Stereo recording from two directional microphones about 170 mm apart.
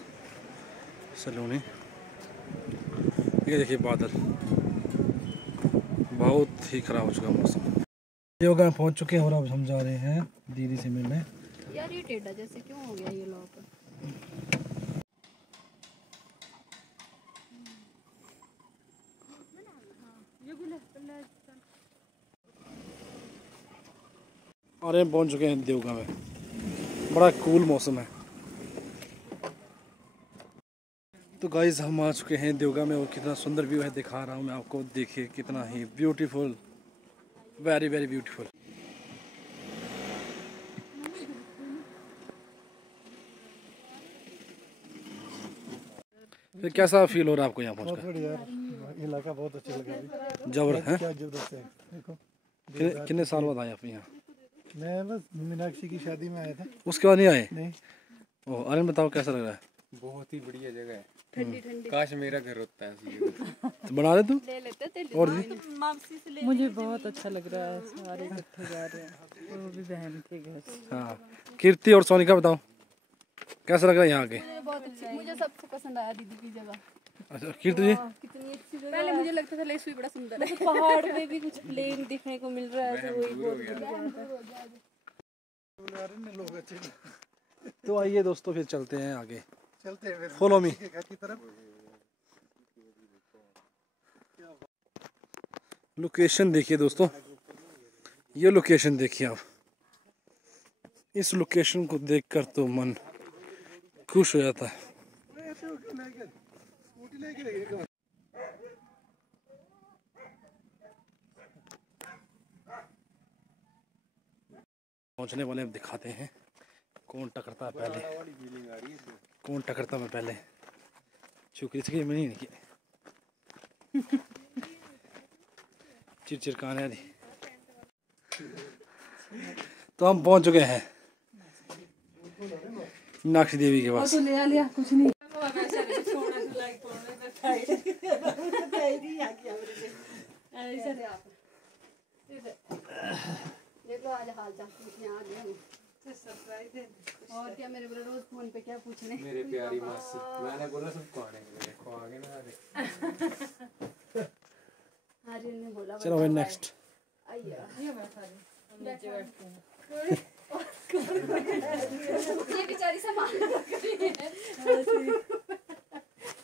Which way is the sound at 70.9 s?
10° left (ahead or behind).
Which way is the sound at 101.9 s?
10° right (ahead or behind).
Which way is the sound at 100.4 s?
15° right (ahead or behind).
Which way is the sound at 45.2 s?
45° right (ahead or behind).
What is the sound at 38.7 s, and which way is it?
Vehicle, 50° right (ahead or behind).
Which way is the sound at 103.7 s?
10° right (ahead or behind).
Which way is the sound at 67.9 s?
25° right (ahead or behind).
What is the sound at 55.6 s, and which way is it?
Speech, 35° right (ahead or behind).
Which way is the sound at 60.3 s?
45° right (ahead or behind).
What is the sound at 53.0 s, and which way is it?
Speech, 20° right (ahead or behind).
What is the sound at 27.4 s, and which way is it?
A man's voice, centre (ahead or behind).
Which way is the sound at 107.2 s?
90° right.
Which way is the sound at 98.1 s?
10° right (ahead or behind).